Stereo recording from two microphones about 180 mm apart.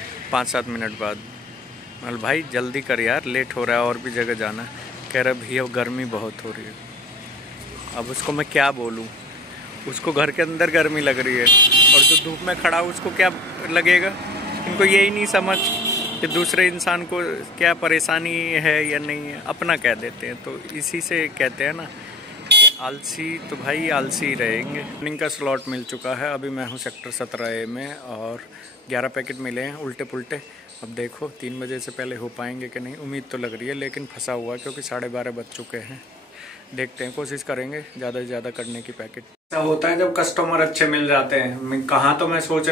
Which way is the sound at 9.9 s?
5° right (ahead or behind).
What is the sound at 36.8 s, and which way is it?
Speech, centre (ahead or behind).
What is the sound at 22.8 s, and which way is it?
Speech, centre (ahead or behind).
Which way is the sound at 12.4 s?
Centre (ahead or behind).